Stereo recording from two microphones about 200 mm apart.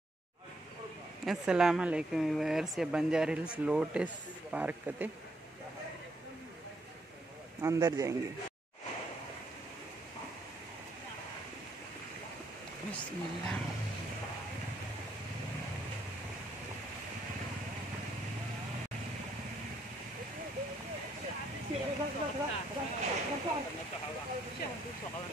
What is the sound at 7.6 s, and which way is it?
A man's voice, 15° right (ahead or behind).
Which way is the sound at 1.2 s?
5° right (ahead or behind).